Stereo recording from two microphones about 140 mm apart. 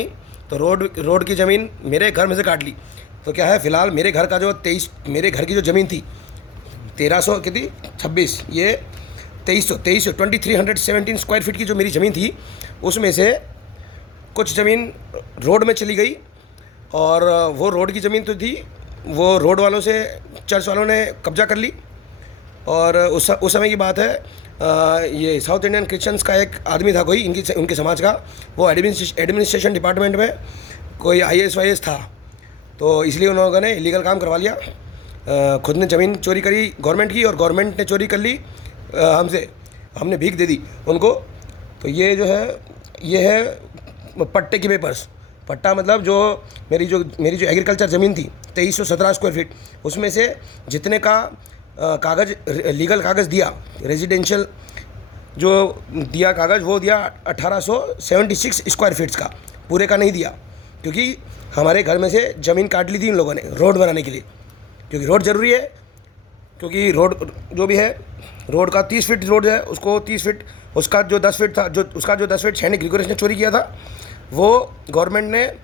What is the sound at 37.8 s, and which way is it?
Speech, 50° left (ahead or behind).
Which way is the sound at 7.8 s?
35° left (ahead or behind).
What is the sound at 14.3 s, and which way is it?
Speech, 50° left (ahead or behind).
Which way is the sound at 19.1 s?
50° left (ahead or behind).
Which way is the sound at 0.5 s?
60° left (ahead or behind).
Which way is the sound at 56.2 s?
40° left (ahead or behind).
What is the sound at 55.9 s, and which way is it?
Speech, 25° left (ahead or behind).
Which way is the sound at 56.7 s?
40° left (ahead or behind).